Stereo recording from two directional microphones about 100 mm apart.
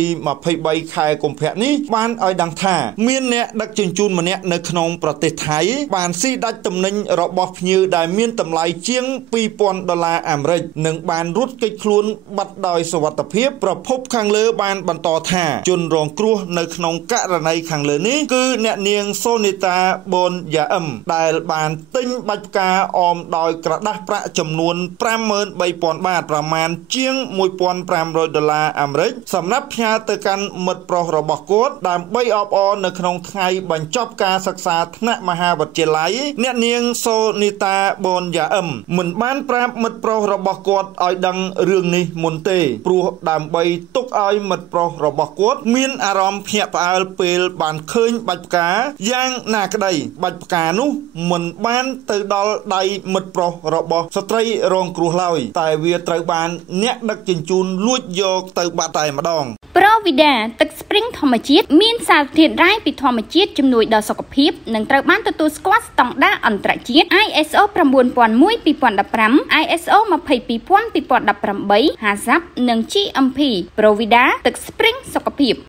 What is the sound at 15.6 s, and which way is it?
Speech, 30° right (ahead or behind).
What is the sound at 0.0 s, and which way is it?
Speech, 20° right (ahead or behind).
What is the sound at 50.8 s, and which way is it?
Speech, 20° right (ahead or behind).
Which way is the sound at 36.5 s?
35° right (ahead or behind).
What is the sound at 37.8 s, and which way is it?
Speech, 25° right (ahead or behind).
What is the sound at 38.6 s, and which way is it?
Speech, 20° right (ahead or behind).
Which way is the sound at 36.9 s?
30° right (ahead or behind).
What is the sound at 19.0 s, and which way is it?
A man's voice, 25° right (ahead or behind).